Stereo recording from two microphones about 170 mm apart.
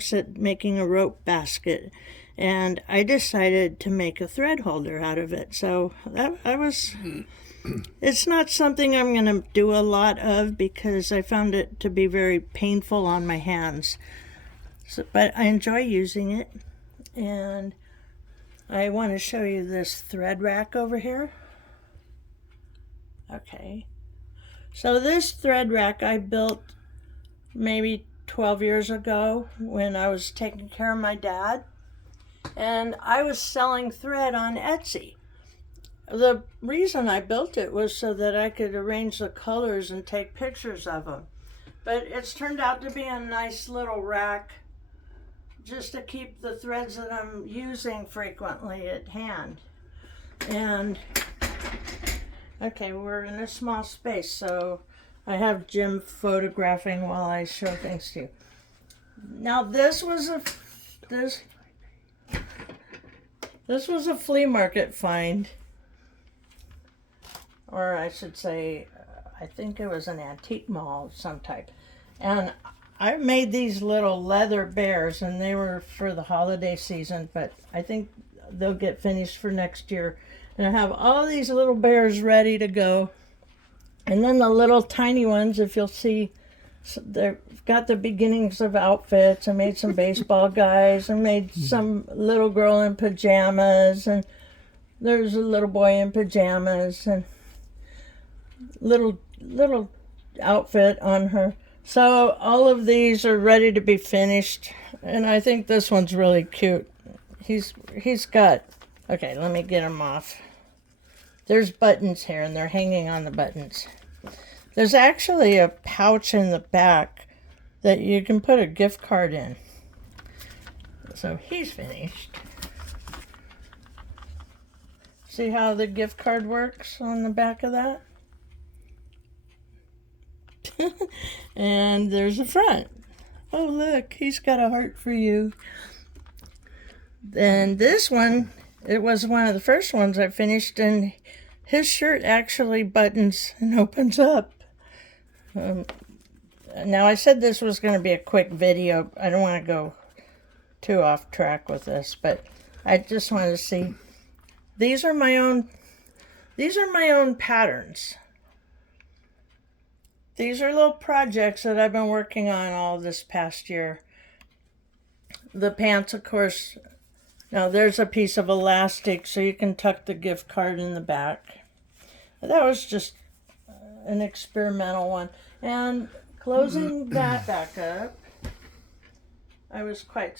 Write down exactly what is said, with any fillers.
at making a rope basket, and I decided to make a thread holder out of it. So that I was, it's not something I'm going to do a lot of because I found it to be very painful on my hands. So, but I enjoy using it, and I want to show you this thread rack over here. Okay, so this thread rack I built maybe twelve years ago when I was taking care of my dad, and I was selling thread on Etsy. The reason I built it was so that I could arrange the colors and take pictures of them, but it's turned out to be a nice little rack just to keep the threads that I'm using frequently at hand. And okay, we're in a small space, so I have Jim photographing while I show things to you. Now this was a this this was a flea market find, or I should say, uh, I think it was an antique mall of some type. And I made these little leather bears, and they were for the holiday season, but I think they'll get finished for next year. And I have all these little bears ready to go. And then the little tiny ones, if you'll see, they've got the beginnings of outfits. I made some baseball guys. I made some little girl in pajamas. And there's a little boy in pajamas. And little, little outfit on her. So all of these are ready to be finished. And I think this one's really cute. He's, he's got, okay, let me get him off. There's buttons here, and they're hanging on the buttons. There's actually a pouch in the back that you can put a gift card in. So he's finished. See how the gift card works on the back of that? And there's the front. Oh, look, he's got a heart for you. Then this one, it was one of the first ones I finished, and his shirt actually buttons and opens up. Um, now, I said this was going to be a quick video. I don't want to go too off track with this, but I just wanted to see. These are my own, these are my own patterns. These are little projects that I've been working on all this past year. The pants, of course. Now, there's a piece of elastic so you can tuck the gift card in the back. That was just an experimental one. And closing that back up, I was quite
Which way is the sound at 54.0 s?
25° right (ahead or behind).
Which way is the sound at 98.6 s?
40° right (ahead or behind).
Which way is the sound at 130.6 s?
40° right (ahead or behind).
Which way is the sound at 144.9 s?
50° right (ahead or behind).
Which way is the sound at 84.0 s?
40° right (ahead or behind).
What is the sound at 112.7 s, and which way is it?
Speech, 55° right (ahead or behind).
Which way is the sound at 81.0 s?
50° right (ahead or behind).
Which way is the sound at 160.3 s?
50° right (ahead or behind).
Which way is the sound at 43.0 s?
25° right (ahead or behind).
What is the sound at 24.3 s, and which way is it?
Speech, 30° left (ahead or behind).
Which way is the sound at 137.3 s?
60° right (ahead or behind).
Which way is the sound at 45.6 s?
25° right (ahead or behind).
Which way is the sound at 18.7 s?
45° left (ahead or behind).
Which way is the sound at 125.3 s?
55° right (ahead or behind).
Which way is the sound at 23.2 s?
45° left (ahead or behind).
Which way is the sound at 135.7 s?
65° right (ahead or behind).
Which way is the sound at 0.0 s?
45° left (ahead or behind).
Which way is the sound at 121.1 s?
50° right (ahead or behind).